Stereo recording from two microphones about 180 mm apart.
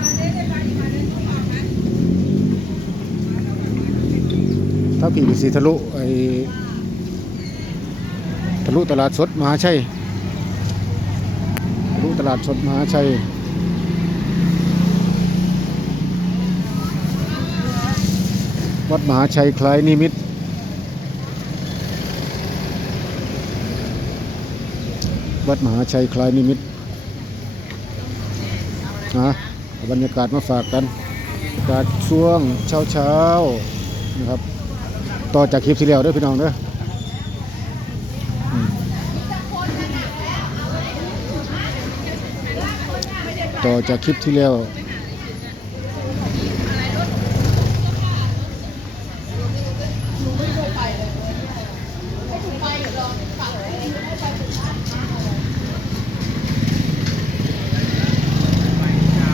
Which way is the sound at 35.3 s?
20° right (ahead or behind).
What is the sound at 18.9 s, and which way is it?
Speech, 25° right (ahead or behind).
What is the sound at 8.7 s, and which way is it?
Speech, 5° right (ahead or behind).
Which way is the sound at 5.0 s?
15° right (ahead or behind).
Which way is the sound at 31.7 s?
15° right (ahead or behind).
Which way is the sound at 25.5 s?
15° right (ahead or behind).